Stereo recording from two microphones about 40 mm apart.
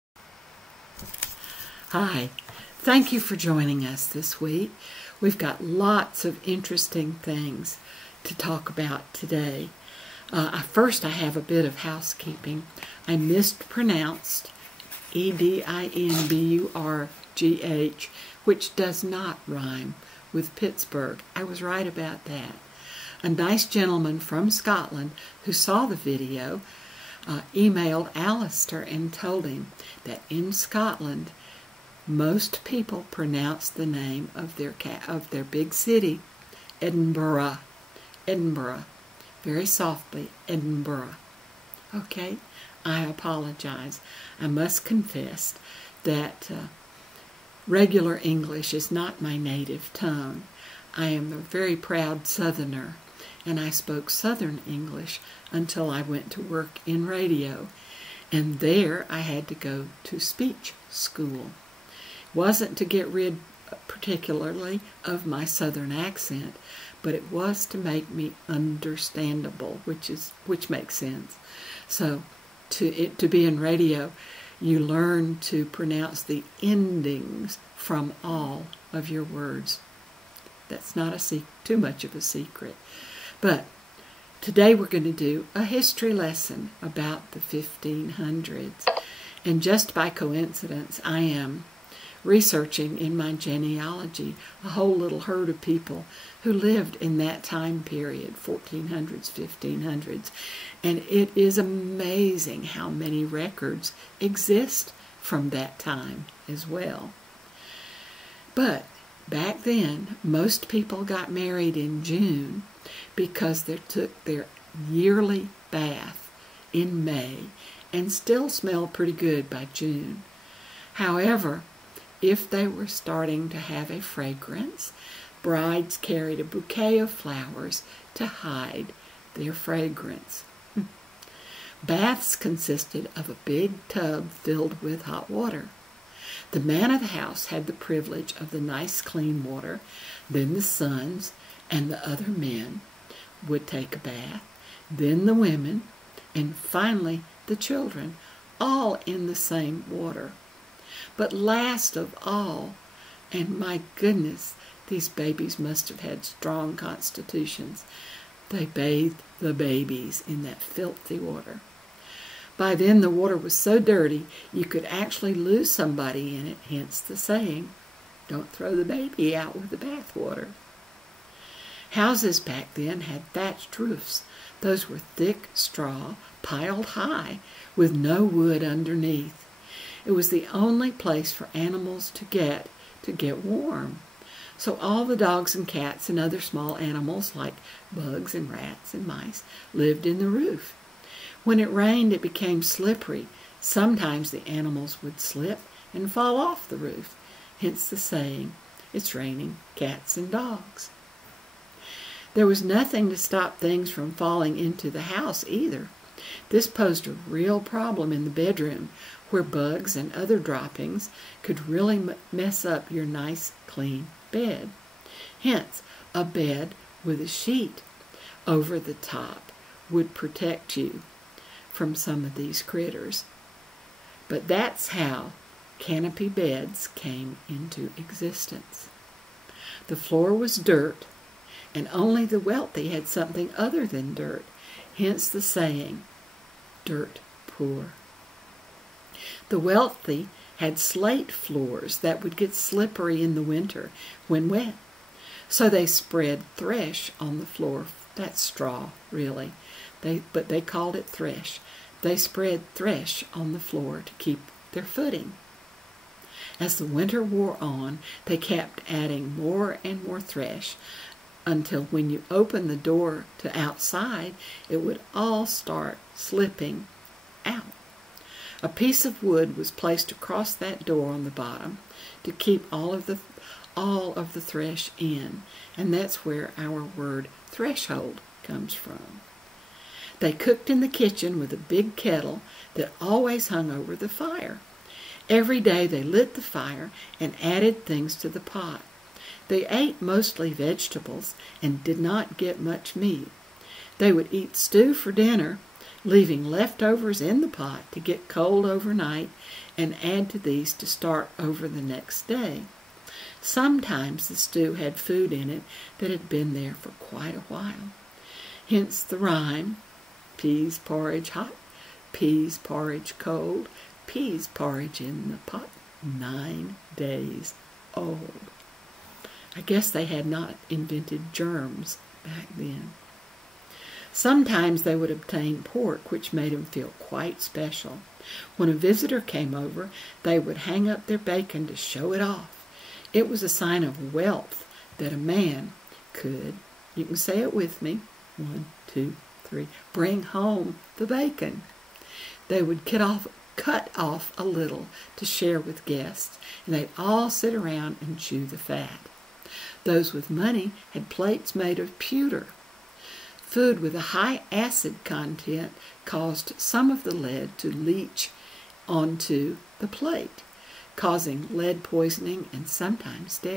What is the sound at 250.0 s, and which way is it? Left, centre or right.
Speech, centre.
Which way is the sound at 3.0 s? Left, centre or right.
Centre.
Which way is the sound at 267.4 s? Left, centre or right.
Centre.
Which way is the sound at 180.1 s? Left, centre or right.
Centre.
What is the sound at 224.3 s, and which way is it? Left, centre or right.
Speech, centre.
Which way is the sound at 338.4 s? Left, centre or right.
Centre.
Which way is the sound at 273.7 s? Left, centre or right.
Centre.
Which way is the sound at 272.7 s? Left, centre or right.
Centre.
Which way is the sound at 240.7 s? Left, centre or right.
Centre.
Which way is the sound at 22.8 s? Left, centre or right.
Centre.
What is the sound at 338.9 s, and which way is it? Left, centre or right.
Speech, centre.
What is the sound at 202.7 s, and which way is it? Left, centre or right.
Speech, centre.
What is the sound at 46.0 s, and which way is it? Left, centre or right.
Speech, centre.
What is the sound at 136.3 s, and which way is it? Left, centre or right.
Speech, centre.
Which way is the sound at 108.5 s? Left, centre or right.
Centre.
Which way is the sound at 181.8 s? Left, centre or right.
Centre.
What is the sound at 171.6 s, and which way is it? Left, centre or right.
Speech, centre.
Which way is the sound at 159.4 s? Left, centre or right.
Centre.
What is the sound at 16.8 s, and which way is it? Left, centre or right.
Speech, centre.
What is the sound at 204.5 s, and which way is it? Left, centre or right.
Speech, centre.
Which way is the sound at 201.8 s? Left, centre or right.
Centre.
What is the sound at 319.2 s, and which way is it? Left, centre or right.
Speech, centre.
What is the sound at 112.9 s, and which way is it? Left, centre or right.
Speech, centre.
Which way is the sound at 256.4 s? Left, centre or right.
Centre.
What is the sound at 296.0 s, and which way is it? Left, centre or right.
Speech, centre.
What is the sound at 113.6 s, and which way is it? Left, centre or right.
Speech, centre.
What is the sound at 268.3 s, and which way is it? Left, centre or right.
Speech, centre.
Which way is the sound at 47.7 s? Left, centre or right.
Centre.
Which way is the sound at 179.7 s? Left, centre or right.
Centre.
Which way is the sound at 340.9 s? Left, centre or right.
Centre.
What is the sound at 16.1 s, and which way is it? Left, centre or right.
Speech, left.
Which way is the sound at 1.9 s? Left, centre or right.
Centre.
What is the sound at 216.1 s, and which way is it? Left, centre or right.
Speech, centre.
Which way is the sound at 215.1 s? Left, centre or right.
Centre.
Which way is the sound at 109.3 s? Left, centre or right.
Centre.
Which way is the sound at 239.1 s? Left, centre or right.
Centre.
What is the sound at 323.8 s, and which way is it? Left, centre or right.
Speech, centre.